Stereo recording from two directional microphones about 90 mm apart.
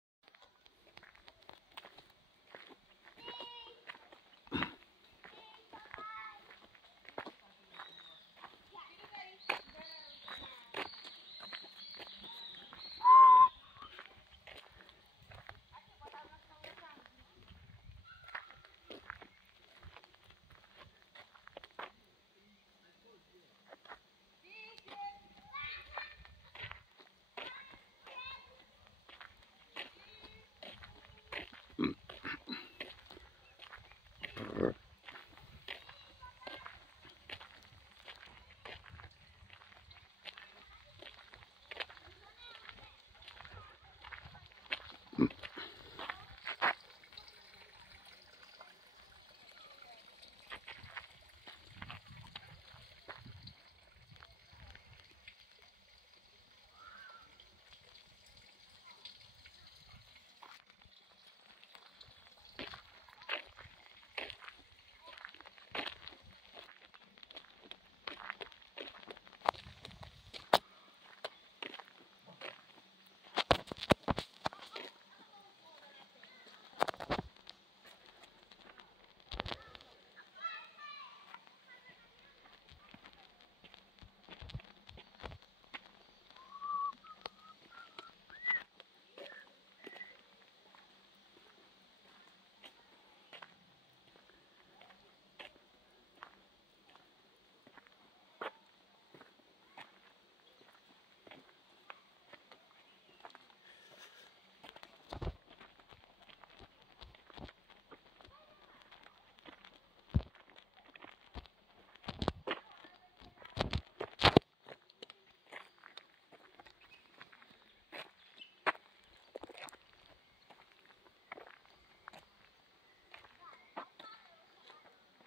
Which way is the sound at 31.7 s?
25° left (ahead or behind).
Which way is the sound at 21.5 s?
30° left (ahead or behind).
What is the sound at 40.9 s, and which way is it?
Walk, 10° left (ahead or behind).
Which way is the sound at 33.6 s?
15° left (ahead or behind).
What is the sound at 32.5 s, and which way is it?
Duck, 20° left (ahead or behind).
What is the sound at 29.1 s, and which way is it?
Walk, 10° left (ahead or behind).